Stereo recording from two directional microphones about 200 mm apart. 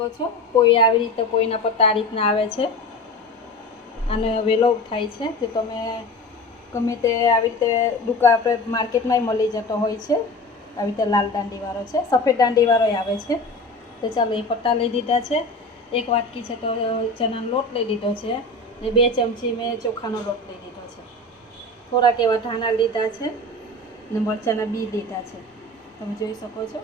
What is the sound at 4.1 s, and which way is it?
Speech, 30° left (ahead or behind).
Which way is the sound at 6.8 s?
15° left (ahead or behind).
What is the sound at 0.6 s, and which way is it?
Speech, 25° left (ahead or behind).